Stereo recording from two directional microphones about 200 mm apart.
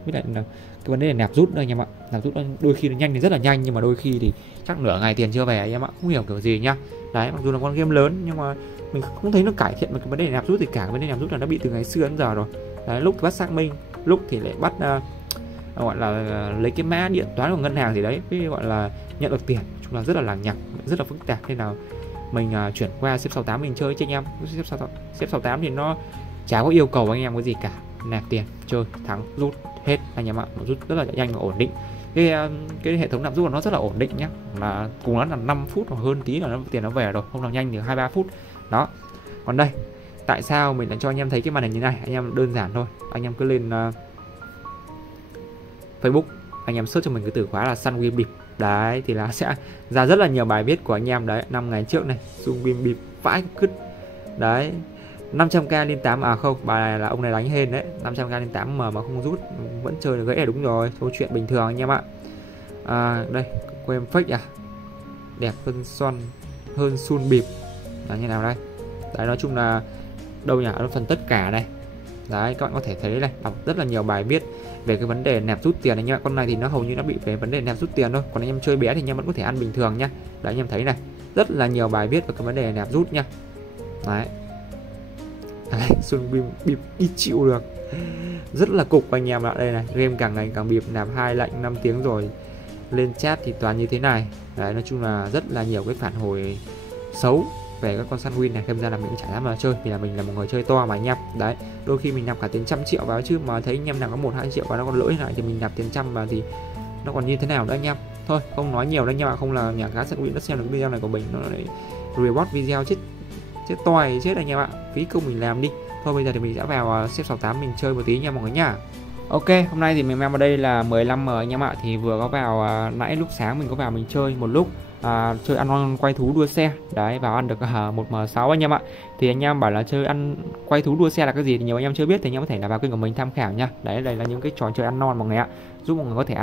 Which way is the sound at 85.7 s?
15° right (ahead or behind).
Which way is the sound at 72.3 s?
20° right (ahead or behind).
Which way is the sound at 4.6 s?
20° right (ahead or behind).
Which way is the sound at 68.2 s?
20° right (ahead or behind).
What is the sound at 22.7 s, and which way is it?
Speech, 10° right (ahead or behind).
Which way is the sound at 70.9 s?
30° right (ahead or behind).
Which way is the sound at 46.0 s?
10° right (ahead or behind).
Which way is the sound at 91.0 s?
15° right (ahead or behind).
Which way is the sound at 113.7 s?
15° right (ahead or behind).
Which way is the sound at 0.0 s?
35° right (ahead or behind).